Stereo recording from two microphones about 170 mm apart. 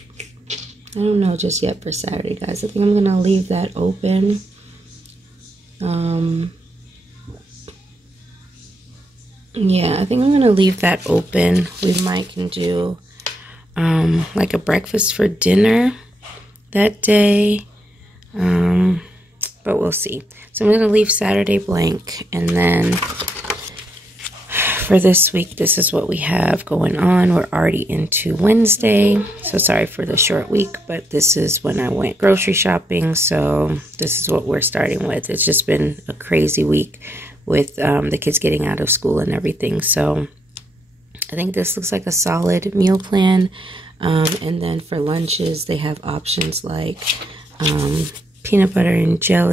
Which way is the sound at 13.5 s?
5° right (ahead or behind).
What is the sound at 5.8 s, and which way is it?
Speech, 40° right (ahead or behind).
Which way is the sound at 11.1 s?
5° right (ahead or behind).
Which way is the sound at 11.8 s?
20° right (ahead or behind).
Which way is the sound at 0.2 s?
40° right (ahead or behind).